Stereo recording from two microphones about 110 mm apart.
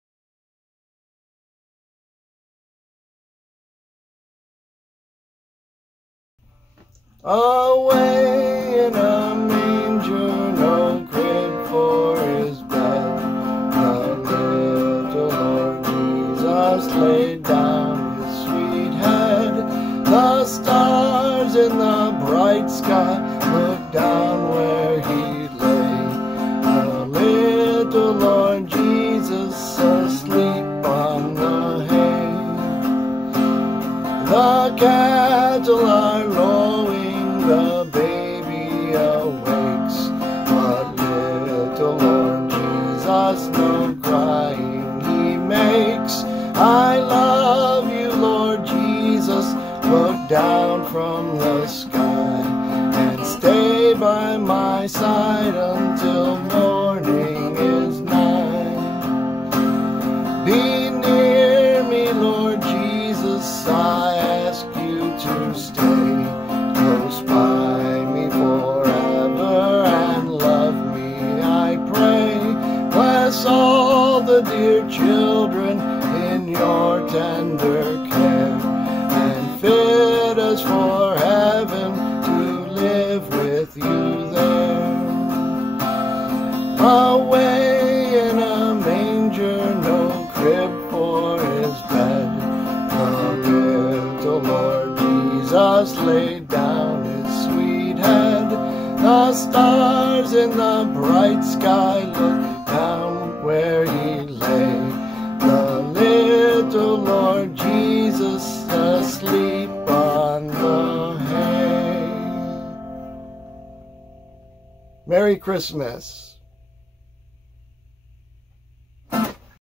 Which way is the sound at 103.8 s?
20° right (ahead or behind).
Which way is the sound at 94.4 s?
20° right (ahead or behind).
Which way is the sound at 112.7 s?
30° right (ahead or behind).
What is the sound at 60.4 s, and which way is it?
Music, centre (ahead or behind).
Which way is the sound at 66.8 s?
25° right (ahead or behind).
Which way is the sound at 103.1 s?
20° right (ahead or behind).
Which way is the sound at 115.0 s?
10° right (ahead or behind).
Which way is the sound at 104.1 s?
Centre (ahead or behind).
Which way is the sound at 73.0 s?
Centre (ahead or behind).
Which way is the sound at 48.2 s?
Centre (ahead or behind).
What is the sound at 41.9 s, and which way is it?
Music, 25° right (ahead or behind).